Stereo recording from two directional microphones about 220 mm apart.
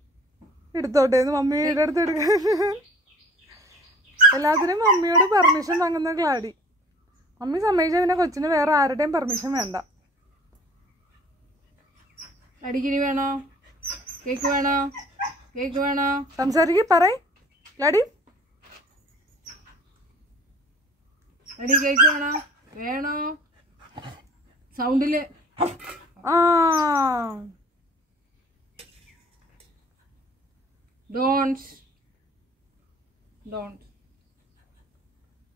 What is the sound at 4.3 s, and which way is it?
A woman's voice, 15° right (ahead or behind).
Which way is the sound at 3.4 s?
15° right (ahead or behind).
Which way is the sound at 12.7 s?
35° right (ahead or behind).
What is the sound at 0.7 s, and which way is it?
A woman's voice, 15° right (ahead or behind).